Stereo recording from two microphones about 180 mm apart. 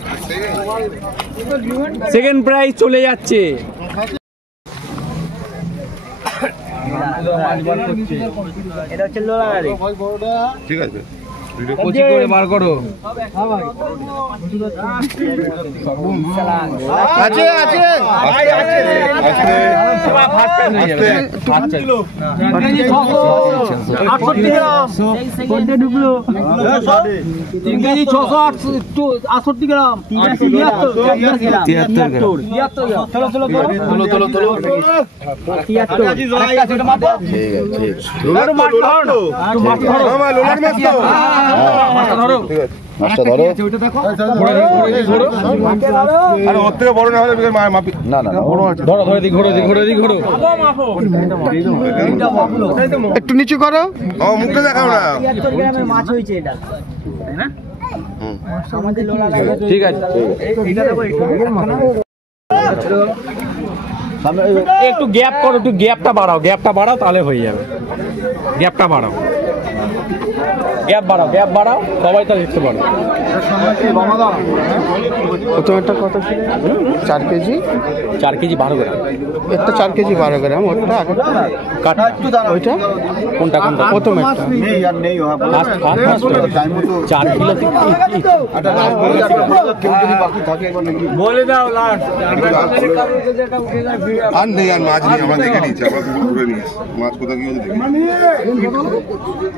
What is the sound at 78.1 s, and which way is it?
A man's voice, 35° right (ahead or behind).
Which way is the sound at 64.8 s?
25° right (ahead or behind).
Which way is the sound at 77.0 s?
5° left (ahead or behind).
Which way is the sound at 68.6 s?
50° right (ahead or behind).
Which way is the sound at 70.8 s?
45° right (ahead or behind).